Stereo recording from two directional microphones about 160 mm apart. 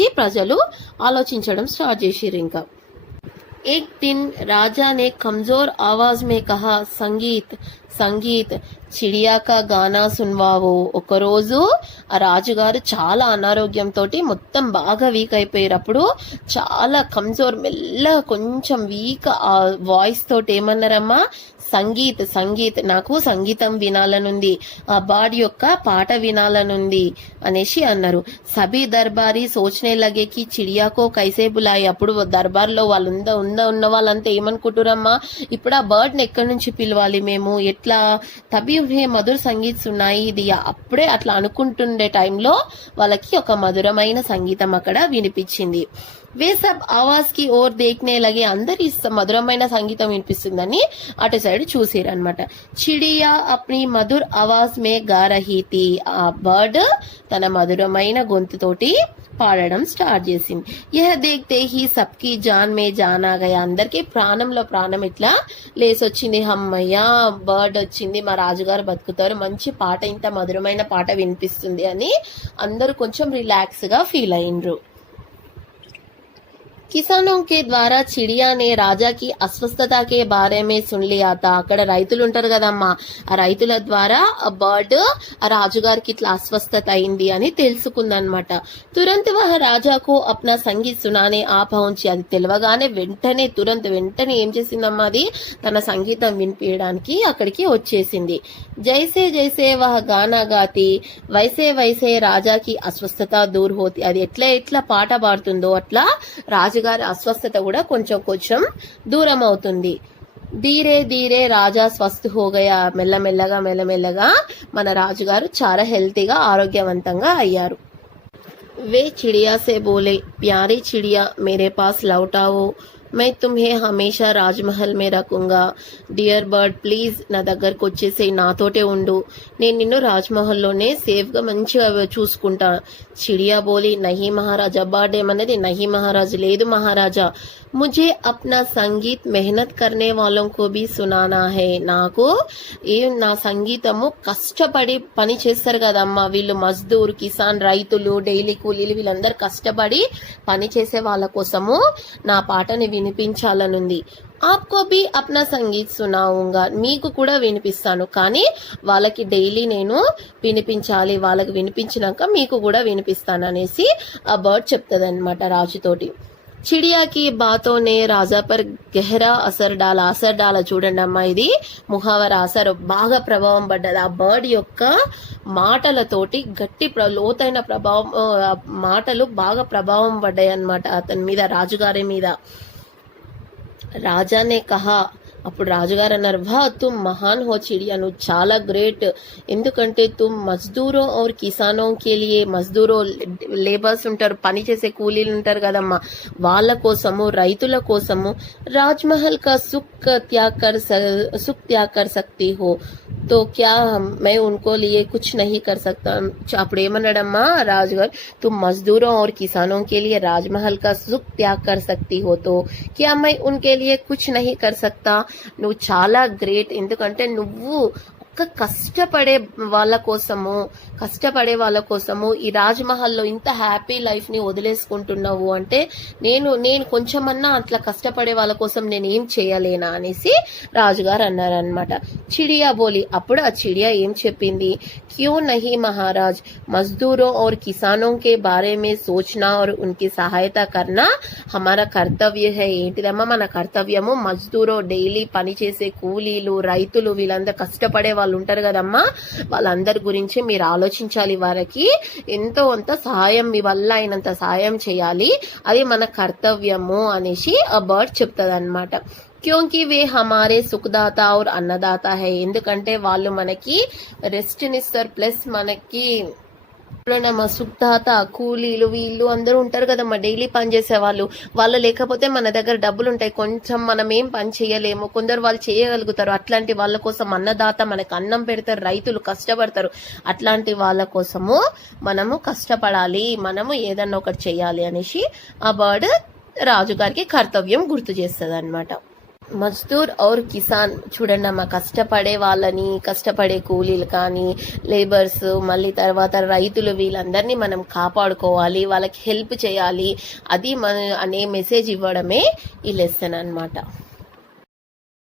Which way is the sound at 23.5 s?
50° left (ahead or behind).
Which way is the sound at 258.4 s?
20° left (ahead or behind).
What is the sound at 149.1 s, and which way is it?
A woman's voice, 35° left (ahead or behind).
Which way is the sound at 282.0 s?
15° left (ahead or behind).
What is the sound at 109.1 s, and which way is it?
A woman's voice, 35° left (ahead or behind).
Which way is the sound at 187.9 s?
35° left (ahead or behind).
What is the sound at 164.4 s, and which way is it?
Speech, 35° left (ahead or behind).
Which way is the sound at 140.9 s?
45° left (ahead or behind).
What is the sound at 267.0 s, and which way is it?
A woman's voice, 30° left (ahead or behind).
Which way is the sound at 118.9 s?
40° left (ahead or behind).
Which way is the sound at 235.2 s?
15° left (ahead or behind).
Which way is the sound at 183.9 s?
50° left (ahead or behind).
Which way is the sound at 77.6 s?
35° left (ahead or behind).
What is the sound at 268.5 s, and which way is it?
A woman's voice, 15° left (ahead or behind).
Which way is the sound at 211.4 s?
15° left (ahead or behind).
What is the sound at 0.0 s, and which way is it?
A woman's voice, 30° left (ahead or behind).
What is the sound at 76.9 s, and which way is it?
A woman's voice, 20° left (ahead or behind).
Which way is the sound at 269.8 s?
10° left (ahead or behind).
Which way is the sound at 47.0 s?
55° left (ahead or behind).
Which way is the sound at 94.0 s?
35° left (ahead or behind).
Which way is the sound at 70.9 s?
55° left (ahead or behind).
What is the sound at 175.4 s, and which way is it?
A woman's voice, 40° left (ahead or behind).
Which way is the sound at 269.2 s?
30° left (ahead or behind).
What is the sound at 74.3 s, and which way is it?
A woman's voice, 15° left (ahead or behind).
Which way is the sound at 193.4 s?
20° left (ahead or behind).